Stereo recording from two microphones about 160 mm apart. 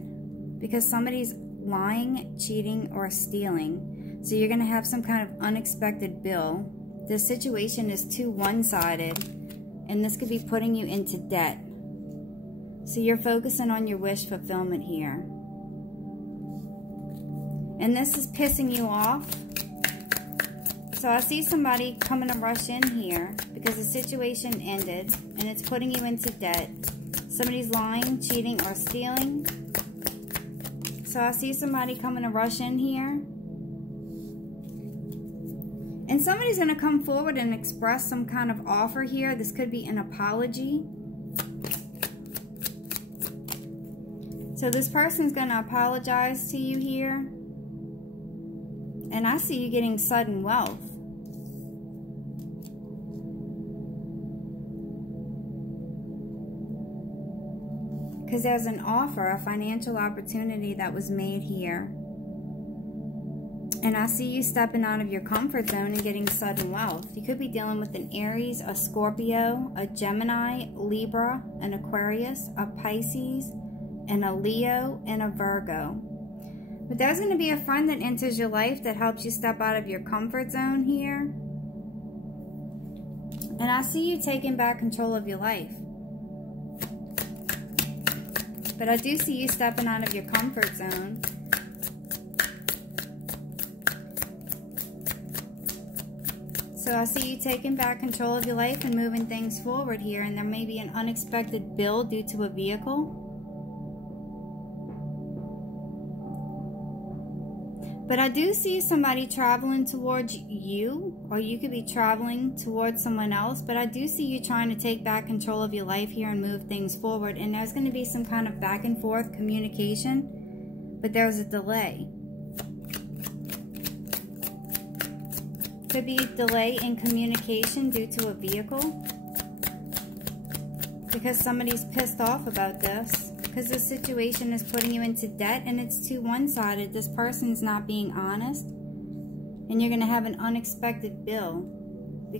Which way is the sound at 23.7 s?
50° left (ahead or behind).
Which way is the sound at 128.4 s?
60° left (ahead or behind).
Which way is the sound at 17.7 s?
50° left (ahead or behind).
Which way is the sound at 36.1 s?
55° left (ahead or behind).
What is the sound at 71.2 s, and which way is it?
A woman's voice, 50° left (ahead or behind).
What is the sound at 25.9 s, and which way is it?
A woman's voice, 60° left (ahead or behind).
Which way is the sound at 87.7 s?
70° left (ahead or behind).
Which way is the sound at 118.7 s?
50° left (ahead or behind).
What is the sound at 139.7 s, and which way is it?
A woman's voice, 40° left (ahead or behind).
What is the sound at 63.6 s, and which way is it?
A woman's voice, 75° left (ahead or behind).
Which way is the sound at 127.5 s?
45° left (ahead or behind).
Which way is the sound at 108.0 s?
45° left (ahead or behind).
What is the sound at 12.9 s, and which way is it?
A woman's voice, 45° left (ahead or behind).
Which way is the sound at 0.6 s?
60° left (ahead or behind).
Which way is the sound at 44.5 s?
45° left (ahead or behind).